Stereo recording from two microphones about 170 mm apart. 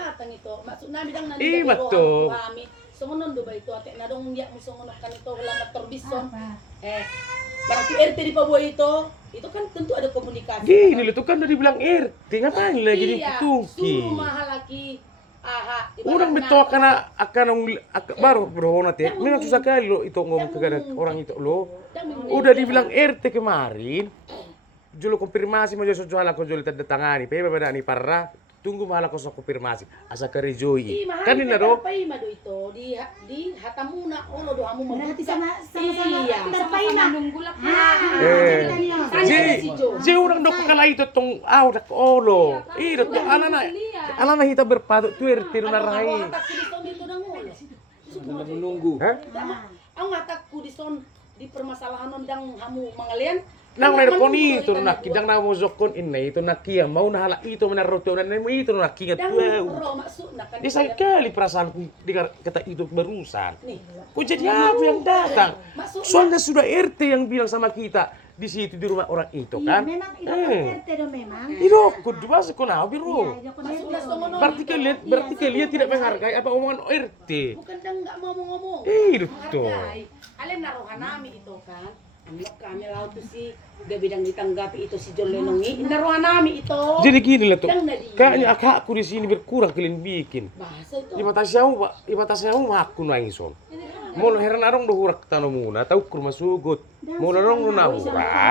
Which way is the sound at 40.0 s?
50° left (ahead or behind).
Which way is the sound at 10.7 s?
60° left (ahead or behind).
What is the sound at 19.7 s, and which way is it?
A man's voice, 65° left (ahead or behind).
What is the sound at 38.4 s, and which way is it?
A man's voice, 60° left (ahead or behind).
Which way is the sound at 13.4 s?
50° left (ahead or behind).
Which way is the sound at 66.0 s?
60° left (ahead or behind).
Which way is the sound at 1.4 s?
60° left (ahead or behind).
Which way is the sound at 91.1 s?
55° left (ahead or behind).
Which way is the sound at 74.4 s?
55° left (ahead or behind).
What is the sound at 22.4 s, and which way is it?
A man's voice, 65° left (ahead or behind).